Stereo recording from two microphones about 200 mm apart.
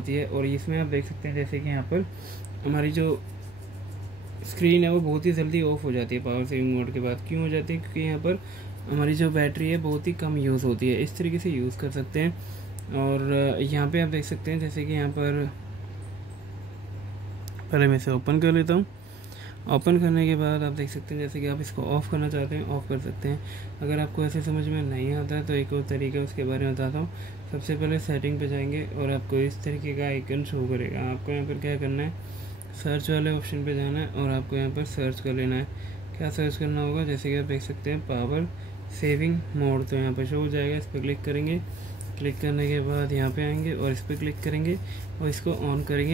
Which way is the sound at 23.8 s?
50° right (ahead or behind).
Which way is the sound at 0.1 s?
50° right (ahead or behind).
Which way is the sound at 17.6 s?
55° right (ahead or behind).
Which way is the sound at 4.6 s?
55° right (ahead or behind).